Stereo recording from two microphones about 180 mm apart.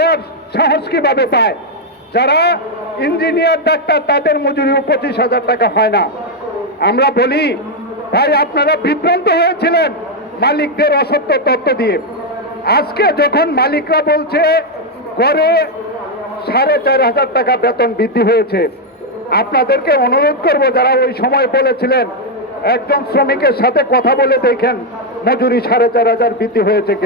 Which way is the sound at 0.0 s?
65° left (ahead or behind).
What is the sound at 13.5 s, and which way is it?
A man's voice, 60° left (ahead or behind).